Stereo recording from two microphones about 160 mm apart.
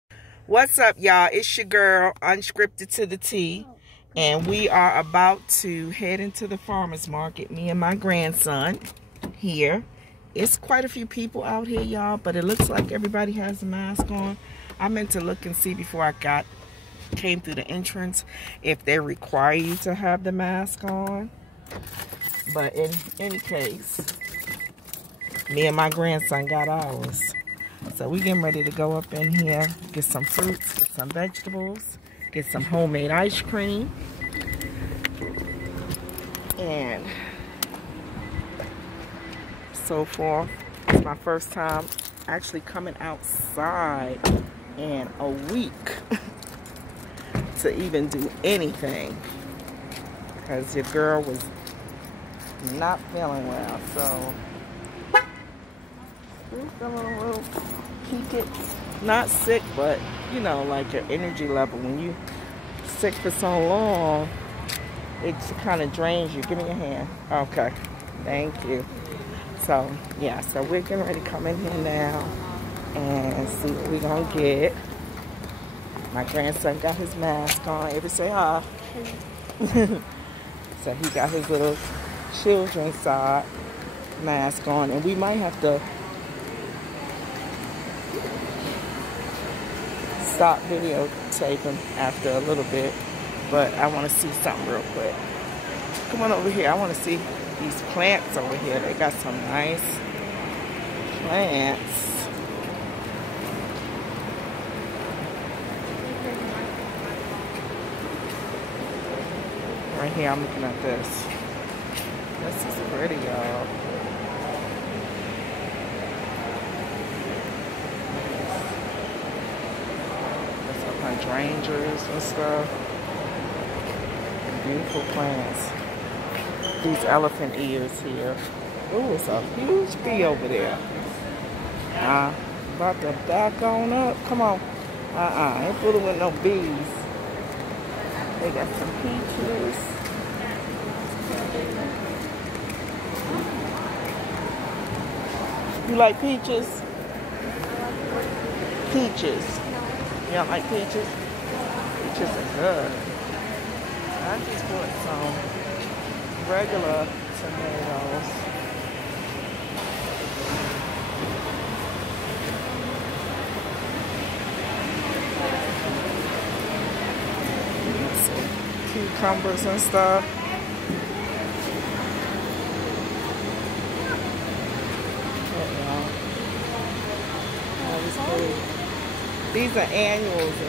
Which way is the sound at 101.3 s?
25° right (ahead or behind).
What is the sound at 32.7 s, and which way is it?
Speech, 5° right (ahead or behind).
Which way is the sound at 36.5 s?
10° left (ahead or behind).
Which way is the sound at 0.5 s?
10° right (ahead or behind).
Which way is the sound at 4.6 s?
10° right (ahead or behind).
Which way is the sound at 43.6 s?
Centre (ahead or behind).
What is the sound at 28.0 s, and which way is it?
Speech, 5° right (ahead or behind).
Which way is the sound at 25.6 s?
Centre (ahead or behind).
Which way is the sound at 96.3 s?
10° right (ahead or behind).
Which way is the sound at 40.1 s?
5° right (ahead or behind).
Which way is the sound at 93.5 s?
15° right (ahead or behind).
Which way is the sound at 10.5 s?
30° left (ahead or behind).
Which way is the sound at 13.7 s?
5° right (ahead or behind).